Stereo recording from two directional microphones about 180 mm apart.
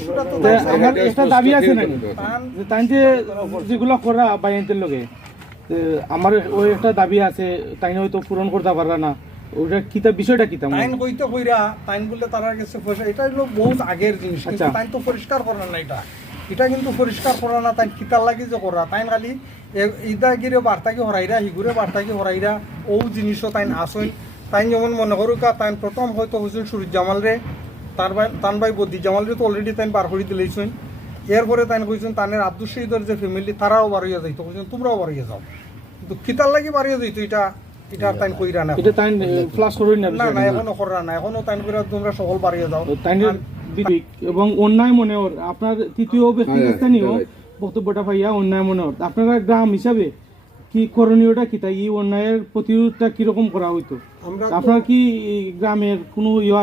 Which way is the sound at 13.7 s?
35° left (ahead or behind).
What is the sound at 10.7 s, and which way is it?
A man's voice, 35° left (ahead or behind).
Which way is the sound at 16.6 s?
35° left (ahead or behind).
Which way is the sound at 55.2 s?
25° right (ahead or behind).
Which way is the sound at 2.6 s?
25° right (ahead or behind).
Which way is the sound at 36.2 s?
15° left (ahead or behind).